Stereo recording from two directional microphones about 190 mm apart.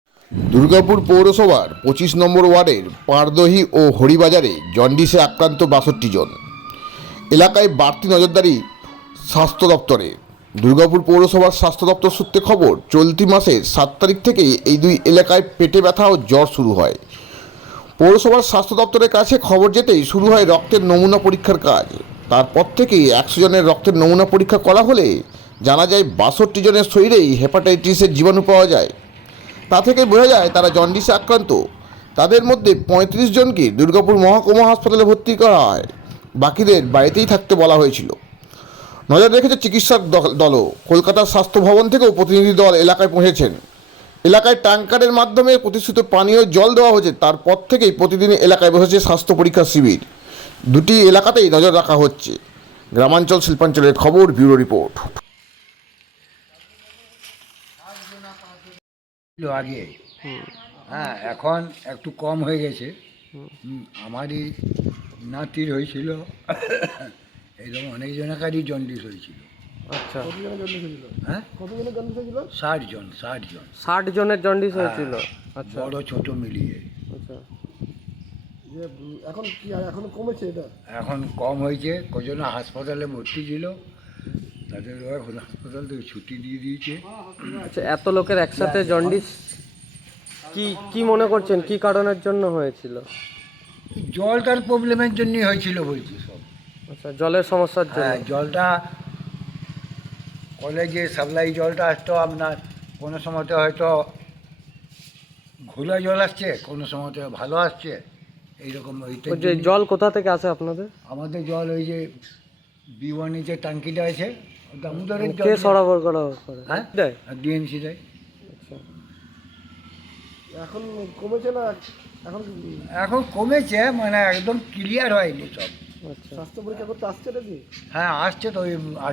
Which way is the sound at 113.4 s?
10° left (ahead or behind).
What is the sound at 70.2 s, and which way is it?
Speech, 5° left (ahead or behind).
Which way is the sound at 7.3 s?
40° right (ahead or behind).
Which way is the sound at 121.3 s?
20° right (ahead or behind).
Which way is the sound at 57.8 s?
25° left (ahead or behind).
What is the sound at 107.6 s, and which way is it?
A man's voice, 5° left (ahead or behind).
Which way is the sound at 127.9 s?
5° left (ahead or behind).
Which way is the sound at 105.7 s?
Centre (ahead or behind).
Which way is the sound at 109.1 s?
5° left (ahead or behind).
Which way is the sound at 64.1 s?
10° left (ahead or behind).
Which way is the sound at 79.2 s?
20° right (ahead or behind).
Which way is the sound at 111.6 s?
10° left (ahead or behind).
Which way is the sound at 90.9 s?
Centre (ahead or behind).